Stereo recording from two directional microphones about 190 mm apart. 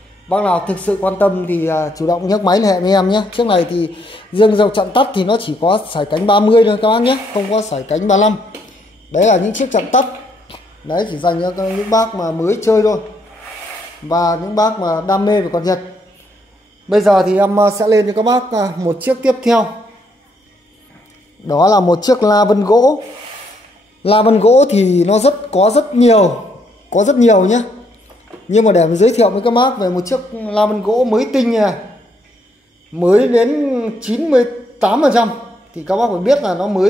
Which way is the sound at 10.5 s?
25° left (ahead or behind).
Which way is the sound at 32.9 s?
5° right (ahead or behind).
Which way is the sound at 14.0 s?
20° left (ahead or behind).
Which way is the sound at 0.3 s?
5° left (ahead or behind).